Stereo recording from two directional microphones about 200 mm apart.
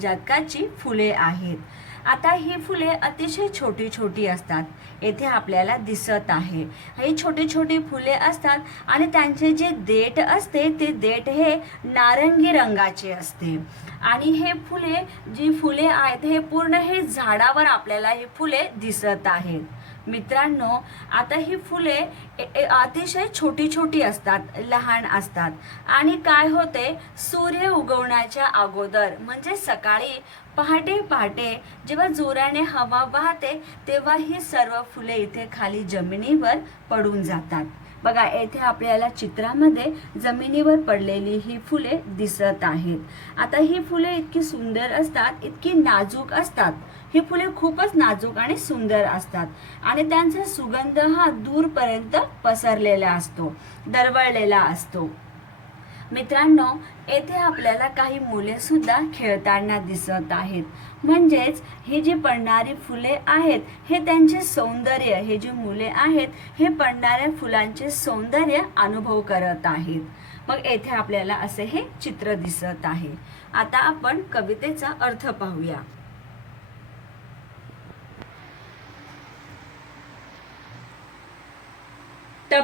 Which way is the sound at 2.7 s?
60° left (ahead or behind).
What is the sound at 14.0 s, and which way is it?
A woman's voice, 55° left (ahead or behind).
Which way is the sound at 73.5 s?
60° left (ahead or behind).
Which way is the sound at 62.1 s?
50° left (ahead or behind).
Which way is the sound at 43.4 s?
45° left (ahead or behind).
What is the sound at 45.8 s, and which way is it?
A woman's voice, 55° left (ahead or behind).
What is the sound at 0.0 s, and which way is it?
A woman's voice, 60° left (ahead or behind).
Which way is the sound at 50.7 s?
45° left (ahead or behind).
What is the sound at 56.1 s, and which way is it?
A woman's voice, 55° left (ahead or behind).